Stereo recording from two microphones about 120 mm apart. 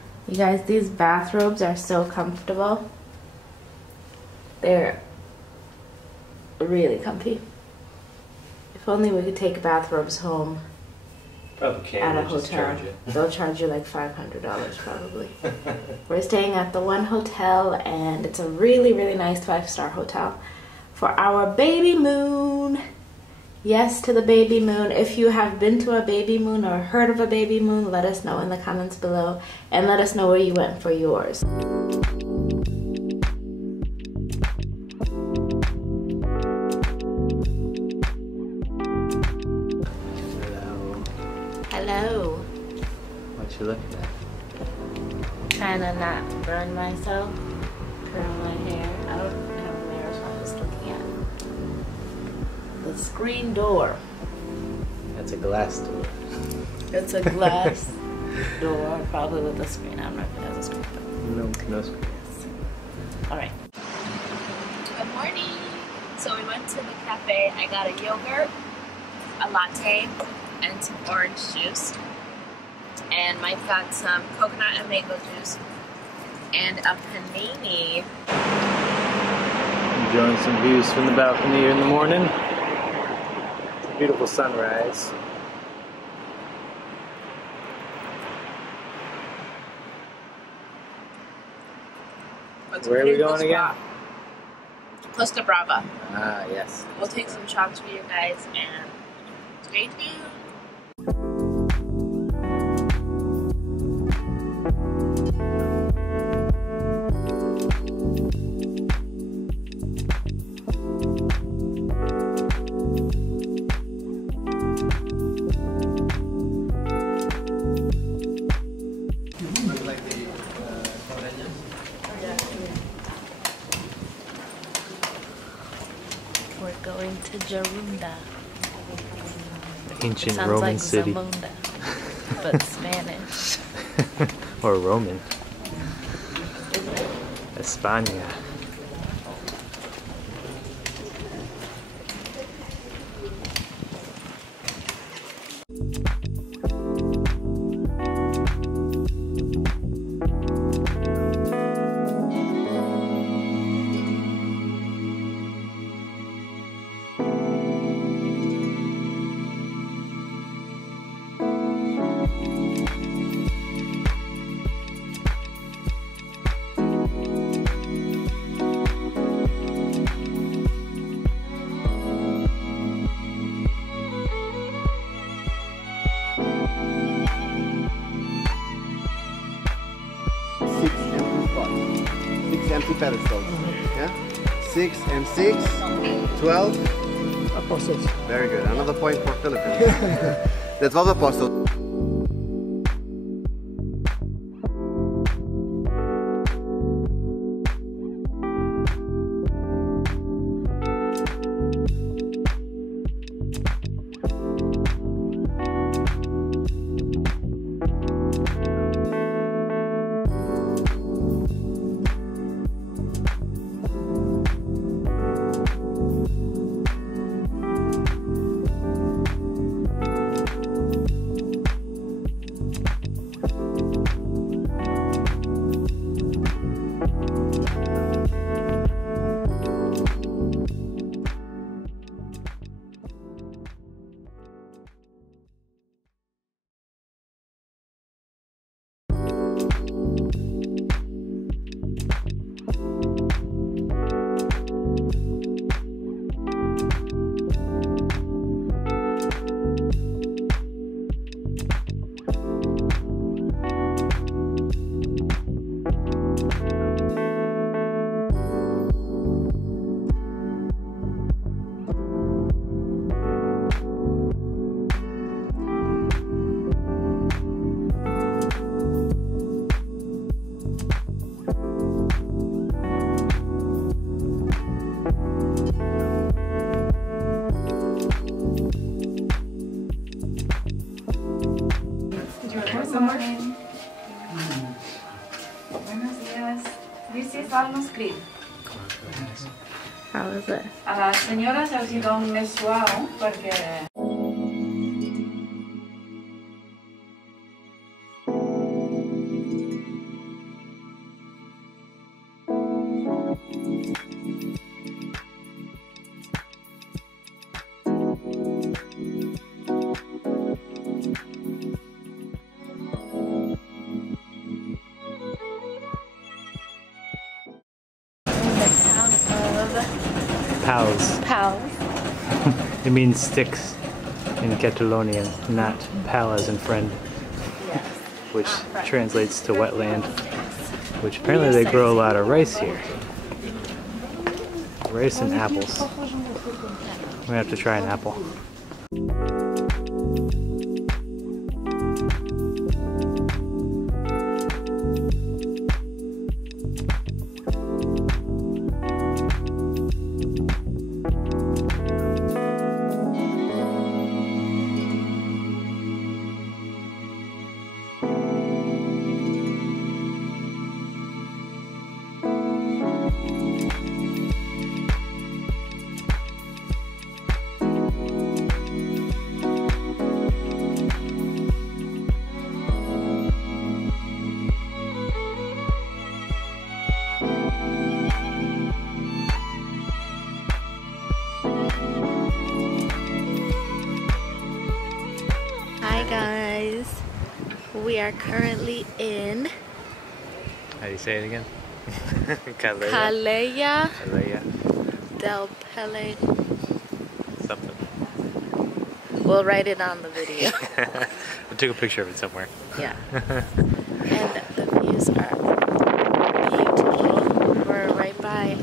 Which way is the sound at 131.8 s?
5° right (ahead or behind).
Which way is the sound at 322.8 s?
Centre (ahead or behind).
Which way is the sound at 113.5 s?
Centre (ahead or behind).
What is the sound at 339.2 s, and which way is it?
Music, centre (ahead or behind).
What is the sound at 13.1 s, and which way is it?
Speech, 25° left (ahead or behind).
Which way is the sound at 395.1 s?
Centre (ahead or behind).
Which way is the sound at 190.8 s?
5° left (ahead or behind).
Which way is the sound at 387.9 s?
5° right (ahead or behind).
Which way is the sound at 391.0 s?
5° left (ahead or behind).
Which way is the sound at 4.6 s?
15° left (ahead or behind).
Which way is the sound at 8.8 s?
10° left (ahead or behind).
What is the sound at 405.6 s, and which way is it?
Wind noise, 20° right (ahead or behind).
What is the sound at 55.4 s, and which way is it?
Speech, 5° right (ahead or behind).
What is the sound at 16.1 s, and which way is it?
Speech, 25° left (ahead or behind).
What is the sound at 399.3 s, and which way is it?
Speech, centre (ahead or behind).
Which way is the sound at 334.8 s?
Centre (ahead or behind).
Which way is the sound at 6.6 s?
15° left (ahead or behind).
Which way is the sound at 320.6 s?
Centre (ahead or behind).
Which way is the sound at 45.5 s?
5° left (ahead or behind).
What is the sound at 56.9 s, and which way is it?
Speech, centre (ahead or behind).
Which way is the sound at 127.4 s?
Centre (ahead or behind).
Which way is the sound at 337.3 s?
Centre (ahead or behind).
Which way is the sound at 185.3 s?
5° right (ahead or behind).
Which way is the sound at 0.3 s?
Centre (ahead or behind).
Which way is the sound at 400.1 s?
10° left (ahead or behind).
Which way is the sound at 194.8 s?
Centre (ahead or behind).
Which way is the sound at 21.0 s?
15° left (ahead or behind).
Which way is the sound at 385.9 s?
Centre (ahead or behind).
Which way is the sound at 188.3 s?
10° right (ahead or behind).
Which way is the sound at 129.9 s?
Centre (ahead or behind).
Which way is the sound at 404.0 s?
10° left (ahead or behind).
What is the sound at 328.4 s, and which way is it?
Speech, centre (ahead or behind).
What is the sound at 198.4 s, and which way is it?
Music, centre (ahead or behind).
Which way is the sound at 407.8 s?
Centre (ahead or behind).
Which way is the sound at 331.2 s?
Centre (ahead or behind).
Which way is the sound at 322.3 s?
10° left (ahead or behind).